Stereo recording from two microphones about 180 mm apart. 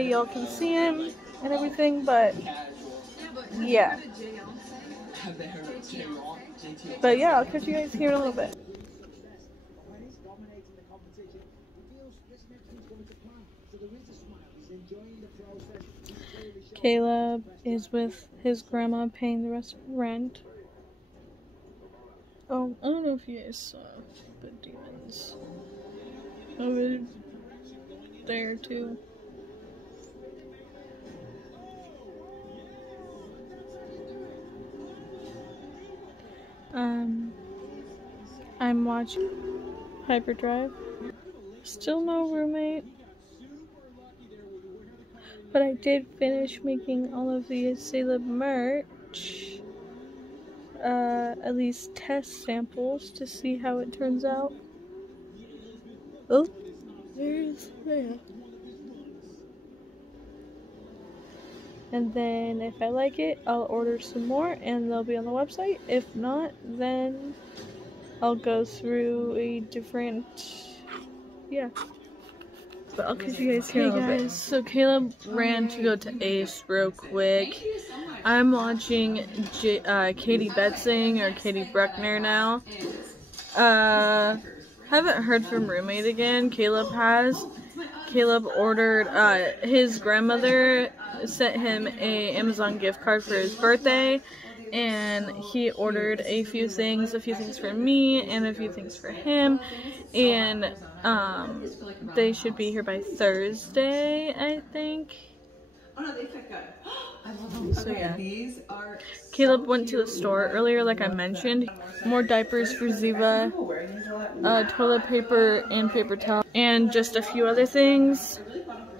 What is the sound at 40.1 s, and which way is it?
Speech, 35° left (ahead or behind).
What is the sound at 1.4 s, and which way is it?
A woman's voice, 15° right (ahead or behind).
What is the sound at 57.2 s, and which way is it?
Speech, 55° left (ahead or behind).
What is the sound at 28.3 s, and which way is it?
Speech, 40° right (ahead or behind).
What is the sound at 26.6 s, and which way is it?
A woman's voice, 45° right (ahead or behind).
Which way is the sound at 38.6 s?
5° right (ahead or behind).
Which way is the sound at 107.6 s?
15° right (ahead or behind).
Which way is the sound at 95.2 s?
Centre (ahead or behind).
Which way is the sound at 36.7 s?
5° right (ahead or behind).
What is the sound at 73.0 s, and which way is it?
A woman's voice, 10° right (ahead or behind).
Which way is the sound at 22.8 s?
35° right (ahead or behind).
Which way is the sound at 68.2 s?
Centre (ahead or behind).